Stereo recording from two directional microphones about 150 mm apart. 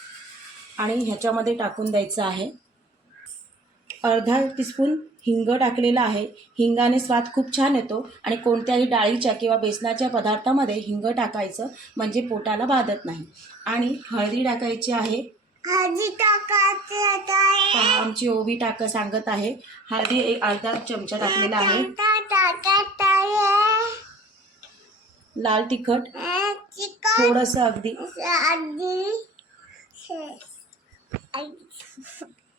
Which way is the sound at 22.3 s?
10° right (ahead or behind).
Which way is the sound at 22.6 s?
25° right (ahead or behind).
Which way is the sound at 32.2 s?
15° right (ahead or behind).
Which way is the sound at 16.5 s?
15° right (ahead or behind).